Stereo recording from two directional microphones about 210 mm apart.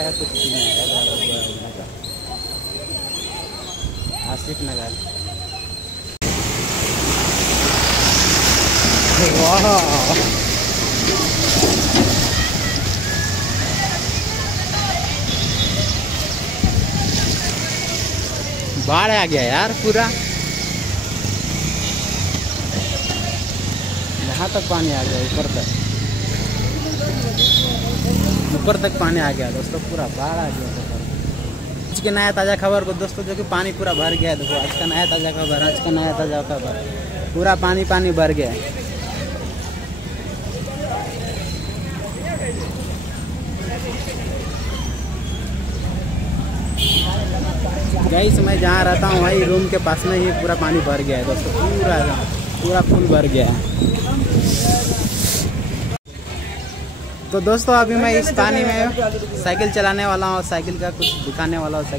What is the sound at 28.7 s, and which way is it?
Speech, 25° left (ahead or behind).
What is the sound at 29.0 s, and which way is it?
Speech, 10° left (ahead or behind).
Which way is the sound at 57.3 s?
5° left (ahead or behind).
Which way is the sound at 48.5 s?
10° left (ahead or behind).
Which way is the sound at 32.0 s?
15° left (ahead or behind).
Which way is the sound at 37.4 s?
10° right (ahead or behind).